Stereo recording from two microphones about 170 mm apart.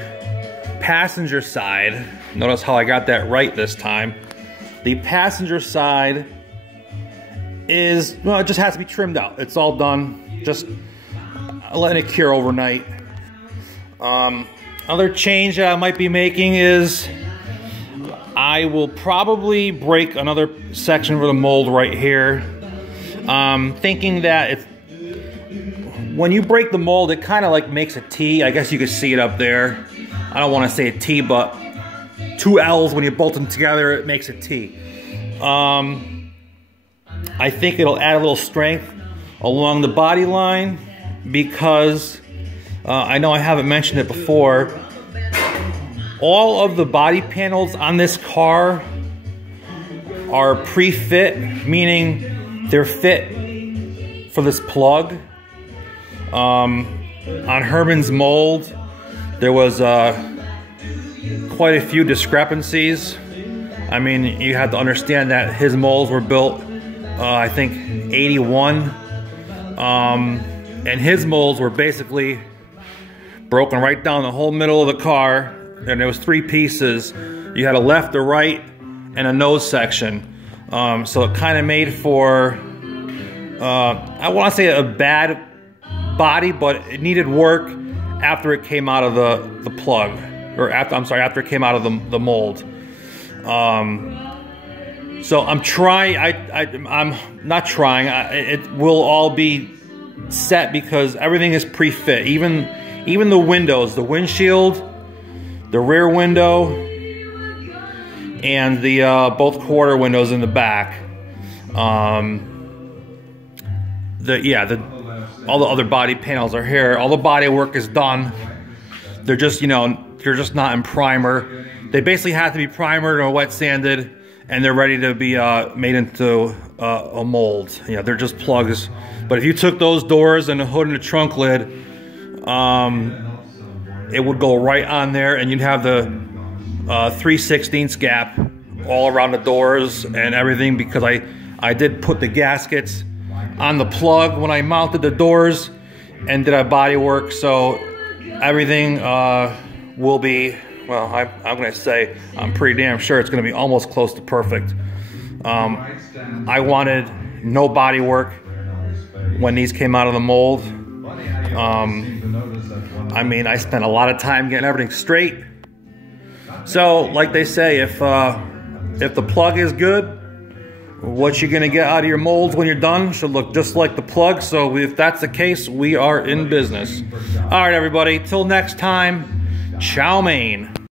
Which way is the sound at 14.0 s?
20° right (ahead or behind).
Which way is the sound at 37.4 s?
10° right (ahead or behind).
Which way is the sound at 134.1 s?
10° right (ahead or behind).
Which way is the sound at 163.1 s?
15° right (ahead or behind).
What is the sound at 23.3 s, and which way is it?
Speech, 5° right (ahead or behind).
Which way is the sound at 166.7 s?
10° right (ahead or behind).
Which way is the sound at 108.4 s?
Centre (ahead or behind).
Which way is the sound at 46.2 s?
5° right (ahead or behind).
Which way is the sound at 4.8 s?
20° right (ahead or behind).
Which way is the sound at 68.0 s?
15° right (ahead or behind).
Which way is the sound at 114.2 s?
10° right (ahead or behind).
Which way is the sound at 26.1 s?
15° right (ahead or behind).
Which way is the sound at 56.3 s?
10° right (ahead or behind).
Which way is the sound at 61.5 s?
10° right (ahead or behind).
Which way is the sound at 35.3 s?
10° right (ahead or behind).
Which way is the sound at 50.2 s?
10° right (ahead or behind).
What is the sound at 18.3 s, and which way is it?
A man's voice, 5° right (ahead or behind).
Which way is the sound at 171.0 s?
15° right (ahead or behind).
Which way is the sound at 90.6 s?
10° right (ahead or behind).